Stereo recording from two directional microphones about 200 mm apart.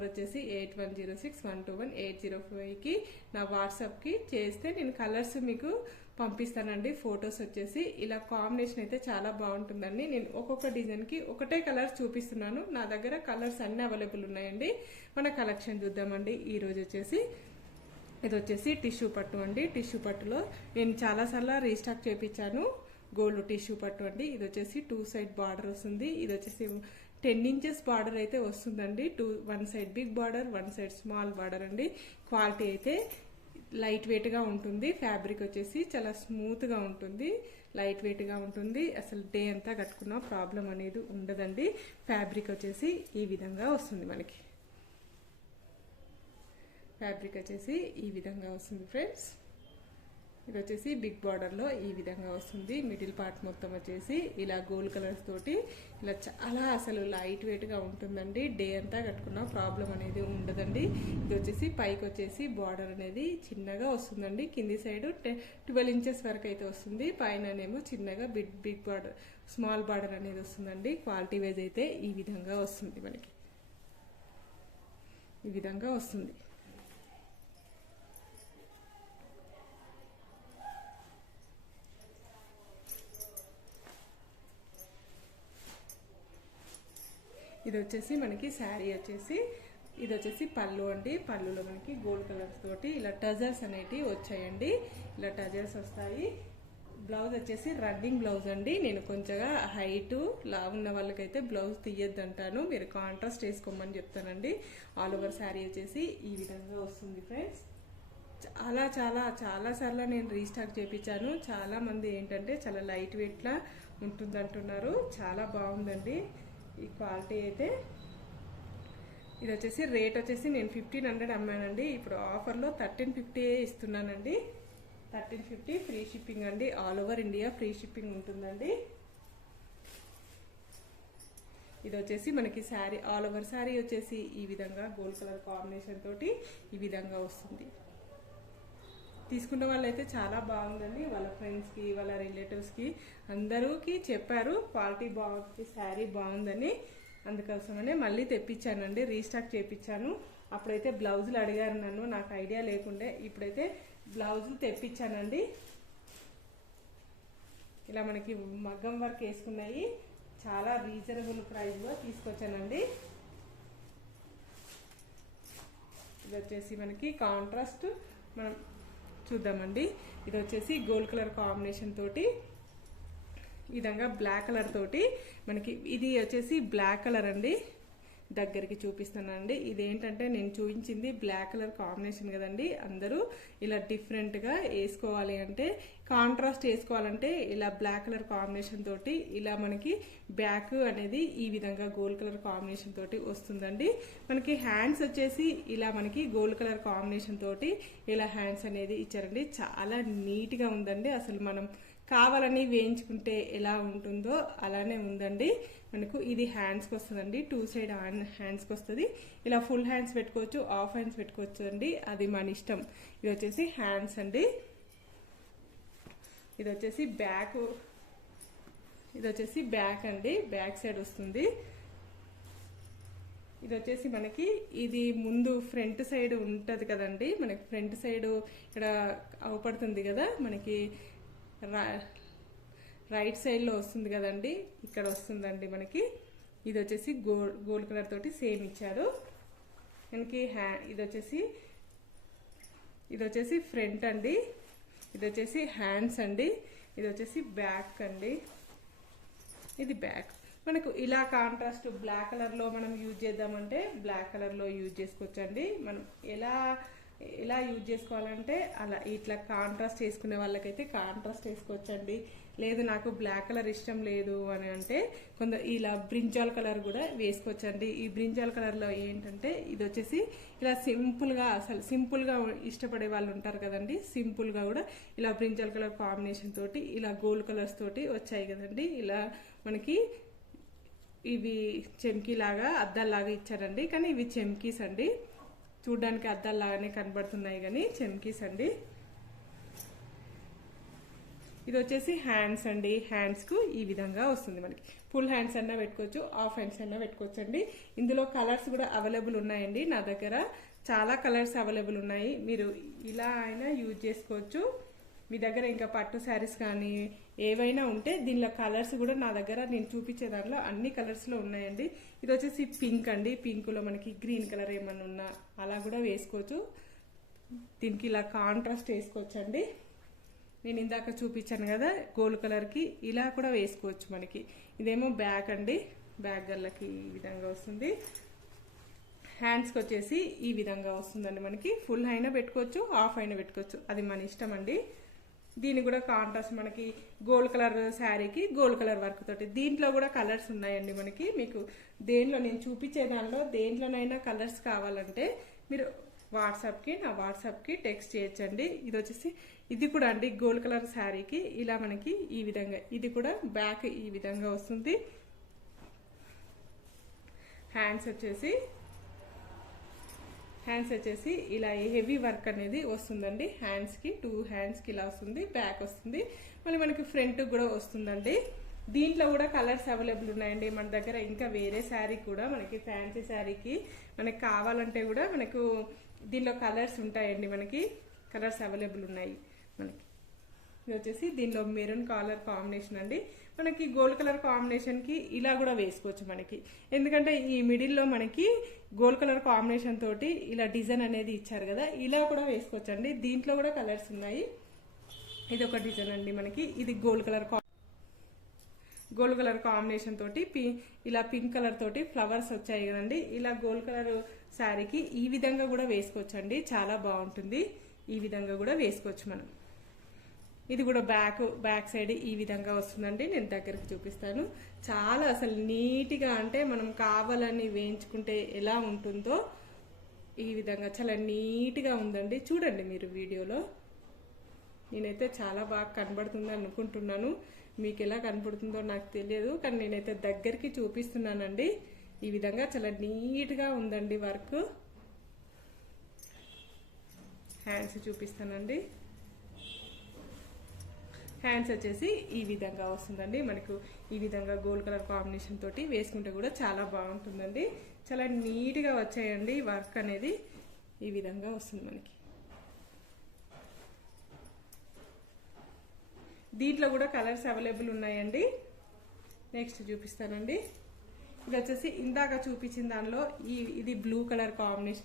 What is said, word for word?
వచ్చేసి eight one zero six one two one eight zero five కి నా WhatsApp కి చేస్తే నేను కలర్స్ మీకు పంపిస్తానండి. ఫొటోస్ వచ్చేసి ఇలా కాంబినేషన్ అయితే చాలా బాగుంటుందండి. నేను ఒక్కొక్క డిజైన్ కి ఒకటే కలర్ చూపిస్తున్నాను. నా దగ్గర కలర్స్ అన్ని అవైలబుల్ ఉన్నాయండి. మన కలెక్షన్ చూద్దామండి. ఈ రోజు వచ్చేసి ఇది వచ్చేసి టిష్యూ పట్టు అండి. టిష్యూ పట్టులో నేను చాలా సార్లు రీస్టాక్ చేయించాను. గోల్డ్ టిష్యూ పట్టు అండి. ఇది వచ్చేసి టూ సైడ్ బార్డర్ వస్తుంది. ఇది వచ్చేసి టెన్ ఇంచెస్ బార్డర్ అయితే వస్తుందండి. Two one side big border, one side small border అండి. క్వాలిటీ అయితే లైట్ వెయిట్ గా ఉంటుంది. ఫ్యాబ్రిక్ వచ్చేసి చాలా స్మూత్ గా ఉంటుంది, లైట్ వెయిట్ గా ఉంటుంది. అసలు డే అంతా కట్టుకున్న ప్రాబ్లం అనేది ఉండదండి. ఫ్యాబ్రిక్ వచ్చేసి ఈ విధంగా వస్తుంది. మనకి ఫ్యాబ్రిక్ వచ్చేసి ఈ విధంగా వస్తుంది ఫ్రెండ్స్. ఇది వచ్చేసి బిగ్ బార్డర్ లో ఈ విధంగా వస్తుంది. మిడిల్ పార్ట్ మొత్తం వచ్చేసి ఇలా గోల్డ్ కలర్స్ తోటి ఇలా చాలా అసలు లైట్ వెయిట్ గా ఉంటుందండి. డే అంతా కట్టుకున్న ప్రాబ్లం అనేది ఉండదండి. ఇది వచ్చేసి పైకి వచ్చేసి బార్డర్ అనేది చిన్నగా వస్తుందండి. కింది సైడ్ ట్వెల్వ్ ఇంచెస్ వరకు అయితే వస్తుంది. పైననేమో చిన్నగా big big border small border అనేది వస్తుందండి. క్వాలిటీ వైజ్ అయితే ఈ విధంగా వస్తుంది. మనకి ఈ విధంగా వస్తుంది. ఇది వచ్చేసి మనకి శారీ వచ్చేసి ఇది వచ్చేసి పళ్ళు అండి. పళ్ళులో మనకి గోల్డ్ కలర్స్ తోటి ఇలా టజర్స్ అనేటివి వచ్చాయండి. ఇలా టజర్స్ వస్తాయి. బ్లౌజ్ వచ్చేసి రన్నింగ్ బ్లౌజ్ అండి. నేను కొంచెంగా హైట్ లావు ఉన్న వాళ్ళకైతే బ్లౌజ్ తీయద్దు అంటాను. మీరు కాంట్రాస్ట్ వేసుకోమని చెప్తానండి. ఆల్ ఓవర్ శారీ వచ్చేసి ఈ విధంగా వస్తుంది ఫ్రెండ్స్. చాలా చాలా చాలా సార్లు నేను రీస్టాక్ చేయించాను. చాలా మంది ఏంటంటే చాలా లైట్ వెయిట్ లా ఉంటుంది అంటున్నారు. చాలా బాగుందండి ఈ క్వాలిటీ అయితే. ఇది వచ్చేసి రేట్ వచ్చేసి నేను ఫిఫ్టీన్ హండ్రెడ్ అమ్మానండి. ఇప్పుడు ఆఫర్లో thirteen fifty ఇస్తున్నానండి. Thirteen fifty free shipping అండి. All over India free shipping ఉంటుందండి. ఇది వచ్చేసి మనకి శారీ ఆల్ ఓవర్ శారీ వచ్చేసి ఈ విధంగా గోల్డ్ కలర్ కాంబినేషన్ తోటి ఈ విధంగా వస్తుంది. తీసుకున్న వాళ్ళైతే చాలా బాగుందండి. వాళ్ళ ఫ్రెండ్స్కి వాళ్ళ రిలేటివ్స్కి అందరూకి చెప్పారు క్వాలిటీ బాగుంది, శారీ బాగుందని. అందుకోసమనే మళ్ళీ తెప్పించానండి, రీస్టాక్ చేయించాను. అప్పుడైతే బ్లౌజులు అడిగారు నన్ను, నాకు ఐడియా లేకుండే. ఇప్పుడైతే బ్లౌజులు తెప్పించానండి. ఇలా మనకి మగ్గం వర్క్ వేసుకున్నాయి. చాలా రీజనబుల్ ప్రైస్లో తీసుకొచ్చానండి. ఇది వచ్చేసి మనకి కాంట్రాస్ట్ మనం చూద్దామండి. ఇది వచ్చేసి గోల్డ్ కలర్ కాంబినేషన్ తోటి ఈ విధంగా బ్లాక్ కలర్ తోటి మనకి ఇది వచ్చేసి బ్లాక్ కలర్ అండి. దగ్గరికి చూపిస్తానండి. ఇదేంటంటే నేను చూపించింది బ్లాక్ కలర్ కాంబినేషన్ కదండి. అందరూ ఇలా డిఫరెంట్ గా వేసుకోవాలి అంటే కాంట్రాస్ట్ వేసుకోవాలంటే ఇలా బ్లాక్ కలర్ కాంబినేషన్ తోటి ఇలా మనకి బ్యాక్ అనేది ఈ విధంగా గోల్డ్ కలర్ కాంబినేషన్ తోటి వస్తుందండి. మనకి హ్యాండ్స్ వచ్చేసి ఇలా మనకి గోల్డ్ కలర్ కాంబినేషన్ తోటి ఇలా హ్యాండ్స్ అనేది ఇచ్చారండి. చాలా నీట్ గా ఉందండి. అసలు మనం కావాలని వేయించుకుంటే ఎలా ఉంటుందో అలానే ఉందండి. మనకు ఇది హ్యాండ్స్కి వస్తుందండి. టూ సైడ్ హ్యాండ్స్కి వస్తుంది. ఇలా ఫుల్ హ్యాండ్స్ పెట్టుకోవచ్చు, హాఫ్ హ్యాండ్స్ పెట్టుకోవచ్చు అండి. అది మన ఇష్టం. ఇది వచ్చేసి హ్యాండ్స్ అండి. ఇది వచ్చేసి బ్యాక్ ఇది వచ్చేసి బ్యాక్ అండి. బ్యాక్ సైడ్ వస్తుంది. ఇది వచ్చేసి మనకి ఇది ముందు ఫ్రంట్ సైడ్ ఉంటది కదండి. మనకి ఫ్రంట్ సైడ్ ఇక్కడ అవపడుతుంది కదా, మనకి రైట్ సైడ్ లో వస్తుంది కదండి, ఇక్కడ వస్తుందండి మనకి. ఇది వచ్చేసి గోల్డ్ గోల్డ్ కలర్ తోటి సేమ్ ఇచ్చారు. దీనికి హ్యాండ్ ఇది వచ్చేసి ఇది వచ్చేసి ఫ్రంట్ అండి, ఇది వచ్చేసి హ్యాండ్స్ అండి, ఇది వచ్చేసి బ్యాక్ అండి, ఇది బ్యాక్. మనకు ఇలా కాంట్రాస్ట్ బ్లాక్ కలర్లో మనం యూజ్ చేద్దామంటే బ్లాక్ కలర్లో యూజ్ చేసుకోవచ్చండి. మనం ఎలా ఎలా యూజ్ చేసుకోవాలంటే అలా ఇట్లా కాంట్రాస్ట్ వేసుకునే వాళ్ళకైతే కాంట్రాస్ట్ వేసుకోవచ్చండి. లేదు నాకు బ్లాక్ కలర్ ఇష్టం లేదు అని అంటే కొంత ఇలా బ్రింజాల్ కలర్ కూడా వేసుకోవచ్చండి. ఈ బ్రింజాల్ కలర్లో ఏంటంటే ఇది వచ్చేసి ఇలా సింపుల్గా అసలు సింపుల్గా ఇష్టపడే వాళ్ళు ఉంటారు కదండి, సింపుల్గా కూడా ఇలా బ్రింజాల్ కలర్ కాంబినేషన్ తోటి ఇలా గోల్డ్ కలర్స్ తోటి వచ్చాయి కదండి. ఇలా మనకి ఇవి చెమ్కీ లాగా అద్దాల్లాగా ఇచ్చారండి, కానీ ఇవి చెమ్కీస్ అండి. చూడ్డానికి అద్దాల్లాగానే కనబడుతున్నాయి కానీ చెమ్కీస్ అండి. ఇది వచ్చేసి హ్యాండ్స్ అండి. హ్యాండ్స్ కు ఈ విధంగా వస్తుంది. మనకి ఫుల్ హ్యాండ్స్ అన్నా పెట్టుకోవచ్చు, హాఫ్ హ్యాండ్స్ అన్నా పెట్టుకోవచ్చు అండి. ఇందులో కలర్స్ కూడా అవైలబుల్ ఉన్నాయండి. నా దగ్గర చాలా కలర్స్ అవైలబుల్ ఉన్నాయి. మీరు ఇలా అయినా యూజ్ చేసుకోవచ్చు. మీ దగ్గర ఇంకా పట్టు శారీస్ కానీ ఏవైనా ఉంటే దీనిలో కలర్స్ కూడా నా దగ్గర నేను చూపించే దాంట్లో అన్ని కలర్స్ లో ఉన్నాయండి. ఇది వచ్చేసి పింక్ అండి. పింక్ లో మనకి గ్రీన్ కలర్ ఏమన్నా ఉన్నా అలా కూడా వేసుకోవచ్చు. దీనికి ఇలా కాంట్రాస్ట్ వేసుకోవచ్చు అండి. నేను ఇందాక చూపించాను కదా గోల్డ్ కలర్ కి ఇలా కూడా వేసుకోవచ్చు. మనకి ఇదేమో బ్యాక్ అండి, బ్యాక్ గల్లకి ఈ విధంగా వస్తుంది. హ్యాండ్స్కి వచ్చేసి ఈ విధంగా వస్తుందండి. మనకి ఫుల్ అయినా పెట్టుకోవచ్చు, హాఫ్ అయినా పెట్టుకోవచ్చు, అది మన ఇష్టం అండి. దీని కూడా కాంట్రాస్ట్ మనకి గోల్డ్ కలర్ శారీకి గోల్డ్ కలర్ వర్క్ తోటి. దీంట్లో కూడా కలర్స్ ఉన్నాయండి మనకి. మీకు దేంట్లో నేను చూపించే దానిలో దేంట్లోనైనా కలర్స్ కావాలంటే మీరు వాట్సాప్కి నా వాట్సాప్కి టెక్స్ట్ చేయొచ్చండి. ఇది వచ్చేసి ఇది కూడా అండి గోల్డ్ కలర్ శారీకి ఇలా మనకి ఈ విధంగా, ఇది కూడా బ్యాక్ ఈ విధంగా వస్తుంది. హ్యాండ్స్ వచ్చేసి హ్యాండ్స్ వచ్చేసి ఇలా హెవీ వర్క్ అనేది వస్తుందండి. హ్యాండ్స్ కి టూ హ్యాండ్స్ కి ఇలా వస్తుంది, బ్యాక్ వస్తుంది, మళ్ళీ మనకి ఫ్రంట్ కూడా వస్తుందండి. దీంట్లో కూడా కలర్స్ అవైలబుల్ ఉన్నాయండి మన దగ్గర. ఇంకా వేరే శారీ కూడా మనకి ఫ్యాన్సీ శారీకి మనకి కావాలంటే కూడా మనకు దీనిలో కలర్స్ ఉంటాయండి. మనకి కలర్స్ అవైలబుల్ ఉన్నాయి మనకి. ఇది వచ్చేసి దీనిలో మెరూన్ కలర్ కాంబినేషన్ అండి. మనకి గోల్డ్ కలర్ కాంబినేషన్ కి ఇలా కూడా వేసుకోవచ్చు మనకి. ఎందుకంటే ఈ మిడిల్ లో మనకి గోల్డ్ కలర్ కాంబినేషన్ తోటి ఇలా డిజైన్ అనేది ఇచ్చారు కదా, ఇలా కూడా వేసుకోవచ్చు అండి. దీంట్లో కూడా కలర్స్ ఉన్నాయి. ఇది ఒక డిజైన్ అండి మనకి. ఇది gold colour gold colour combination తోటి ఇలా పింక్ కలర్ తోటి ఫ్లవర్స్ వచ్చాయి కదండి. ఇలా గోల్డ్ కలర్ శారీకి ఈ విధంగా కూడా వేసుకోవచ్చు అండి. చాలా బాగుంటుంది. ఈ విధంగా కూడా వేసుకోవచ్చు మనం. ఇది కూడా బ్యాక్ బ్యాక్ సైడ్ ఈ విధంగా వస్తుందండి. నేను దగ్గరకు చూపిస్తాను. చాలా అసలు నీట్గా అంటే మనం కావాలని వేయించుకుంటే ఎలా ఉంటుందో ఈ విధంగా చాలా నీట్గా ఉందండి. చూడండి మీరు వీడియోలో. నేనైతే చాలా బాగా కనబడుతుంది అనుకుంటున్నాను. మీకు ఎలా కనపడుతుందో నాకు తెలియదు, కానీ నేనైతే దగ్గరికి చూపిస్తున్నానండి. ఈ విధంగా చాలా నీట్గా ఉందండి వర్క్. హ్యాండ్స్ చూపిస్తానండి. హ్యాండ్స్ వచ్చేసి ఈ విధంగా వస్తుందండి. మనకు ఈ విధంగా గోల్డ్ కలర్ కాంబినేషన్ తోటి వేసుకుంటే కూడా చాలా బాగుంటుందండి. చాలా నీట్గా వచ్చాయండి వర్క్ అనేది. ఈ విధంగా వస్తుంది మనకి. దీంట్లో కూడా కలర్స్ అవైలబుల్ ఉన్నాయండి. నెక్స్ట్ చూపిస్తానండి. ఇది వచ్చేసి ఇందాక చూపించిన దానిలో ఈ ఇది బ్లూ కలర్ కాంబినేషన్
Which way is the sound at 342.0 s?
45° left (ahead or behind).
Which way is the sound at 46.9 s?
50° left (ahead or behind).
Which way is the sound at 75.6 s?
45° left (ahead or behind).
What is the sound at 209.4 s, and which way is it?
Speech, 40° left (ahead or behind).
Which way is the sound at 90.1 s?
45° left (ahead or behind).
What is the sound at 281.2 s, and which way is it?
Speech, 50° left (ahead or behind).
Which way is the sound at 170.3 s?
40° left (ahead or behind).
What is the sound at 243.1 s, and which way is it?
A woman's voice, 50° left (ahead or behind).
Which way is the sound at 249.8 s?
55° left (ahead or behind).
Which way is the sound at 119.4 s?
55° left (ahead or behind).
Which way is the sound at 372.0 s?
55° left (ahead or behind).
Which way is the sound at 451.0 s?
40° left (ahead or behind).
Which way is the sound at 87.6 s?
55° left (ahead or behind).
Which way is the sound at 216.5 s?
55° left (ahead or behind).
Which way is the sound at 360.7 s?
55° left (ahead or behind).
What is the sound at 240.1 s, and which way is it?
A woman's voice, 55° left (ahead or behind).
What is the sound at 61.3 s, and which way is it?
A woman's voice, 45° left (ahead or behind).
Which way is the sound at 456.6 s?
55° left (ahead or behind).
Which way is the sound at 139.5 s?
50° left (ahead or behind).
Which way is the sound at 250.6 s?
45° left (ahead or behind).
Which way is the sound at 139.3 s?
60° left (ahead or behind).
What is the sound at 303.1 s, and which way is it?
A woman's voice, 60° left (ahead or behind).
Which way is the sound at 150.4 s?
40° left (ahead or behind).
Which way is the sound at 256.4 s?
55° left (ahead or behind).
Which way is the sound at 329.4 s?
55° left (ahead or behind).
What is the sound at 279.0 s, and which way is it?
Speech, 45° left (ahead or behind).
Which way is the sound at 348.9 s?
50° left (ahead or behind).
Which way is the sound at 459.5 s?
60° left (ahead or behind).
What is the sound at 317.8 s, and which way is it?
A woman's voice, 55° left (ahead or behind).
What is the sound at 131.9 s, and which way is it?
A woman's voice, 55° left (ahead or behind).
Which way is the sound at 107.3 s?
50° left (ahead or behind).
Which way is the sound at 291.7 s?
50° left (ahead or behind).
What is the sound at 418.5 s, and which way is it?
A woman's voice, 45° left (ahead or behind).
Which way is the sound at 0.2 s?
50° left (ahead or behind).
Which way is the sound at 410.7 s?
50° left (ahead or behind).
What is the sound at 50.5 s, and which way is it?
A woman's voice, 45° left (ahead or behind).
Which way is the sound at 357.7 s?
55° left (ahead or behind).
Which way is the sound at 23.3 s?
45° left (ahead or behind).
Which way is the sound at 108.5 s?
50° left (ahead or behind).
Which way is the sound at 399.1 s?
55° left (ahead or behind).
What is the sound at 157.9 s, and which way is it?
A woman's voice, 55° left (ahead or behind).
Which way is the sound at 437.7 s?
55° left (ahead or behind).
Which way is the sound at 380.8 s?
35° left (ahead or behind).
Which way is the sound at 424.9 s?
45° left (ahead or behind).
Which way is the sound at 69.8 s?
50° left (ahead or behind).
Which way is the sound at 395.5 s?
55° left (ahead or behind).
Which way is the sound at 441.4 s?
55° left (ahead or behind).